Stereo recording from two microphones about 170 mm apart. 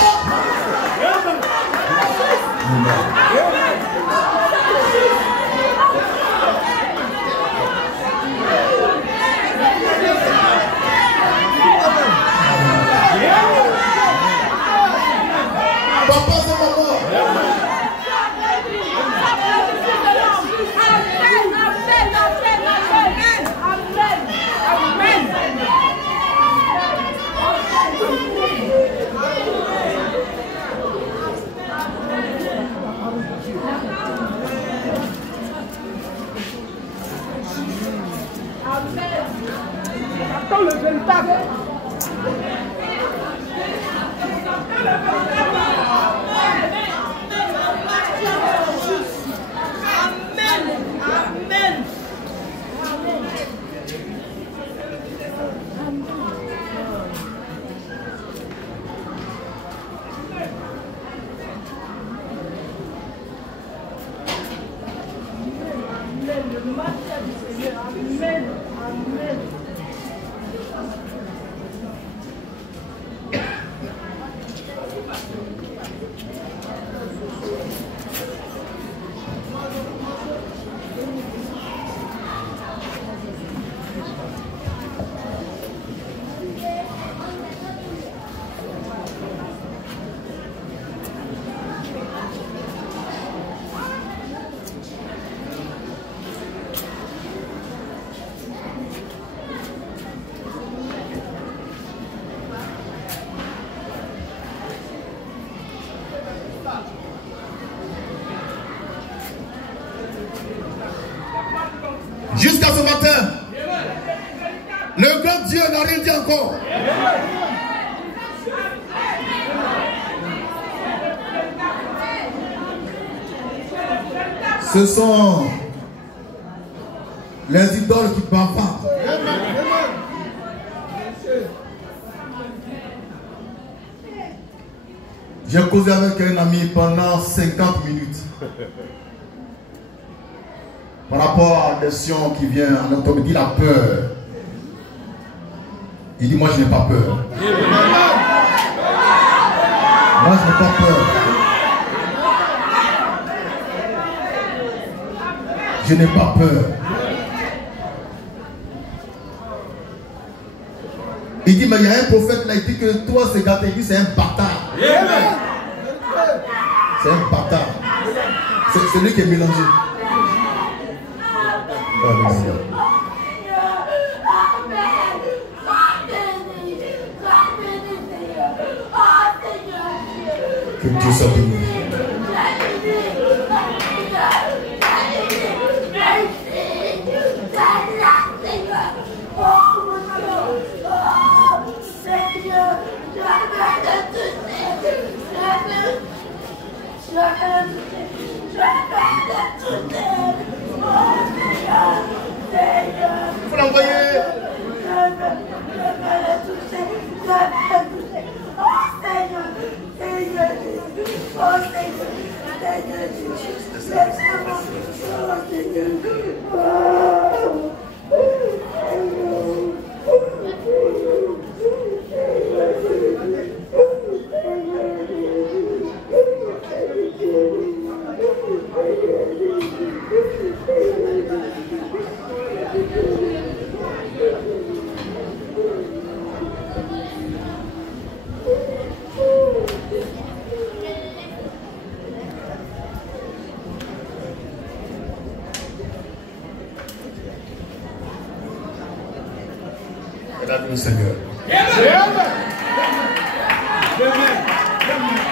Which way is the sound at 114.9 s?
65° left (ahead or behind).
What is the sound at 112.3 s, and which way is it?
Music, 65° left (ahead or behind).